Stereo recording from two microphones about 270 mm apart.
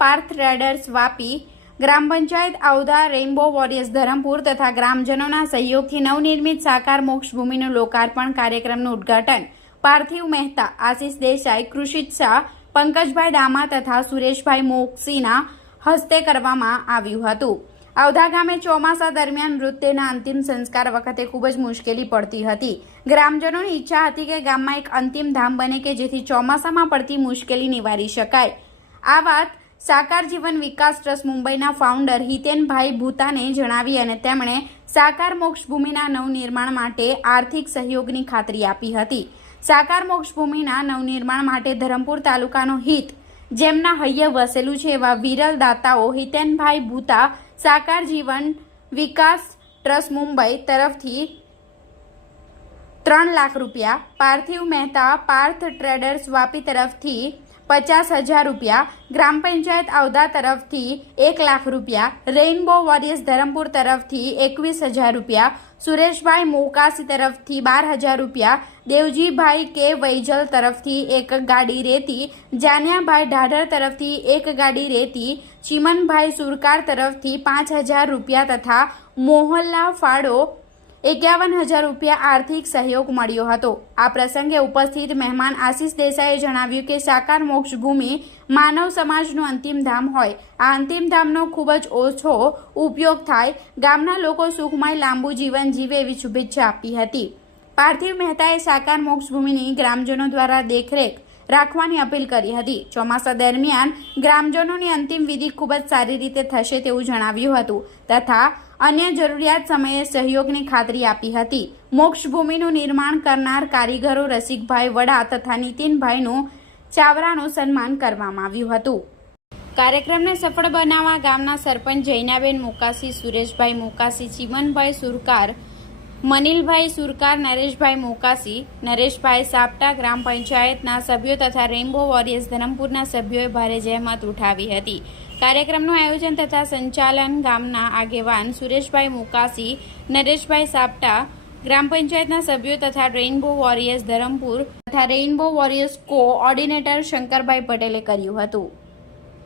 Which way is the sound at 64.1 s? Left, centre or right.
Centre.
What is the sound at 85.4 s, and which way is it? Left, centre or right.
A woman's voice, centre.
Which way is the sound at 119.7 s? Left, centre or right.
Centre.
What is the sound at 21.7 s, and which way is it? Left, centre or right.
A woman's voice, centre.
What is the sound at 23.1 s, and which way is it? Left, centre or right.
A woman's voice, centre.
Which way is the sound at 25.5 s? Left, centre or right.
Centre.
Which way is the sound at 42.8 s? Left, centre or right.
Centre.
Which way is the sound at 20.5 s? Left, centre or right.
Left.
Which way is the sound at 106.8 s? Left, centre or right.
Centre.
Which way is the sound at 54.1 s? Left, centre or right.
Centre.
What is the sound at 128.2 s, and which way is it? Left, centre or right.
A woman's voice, centre.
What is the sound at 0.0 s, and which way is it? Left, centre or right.
A woman's voice, centre.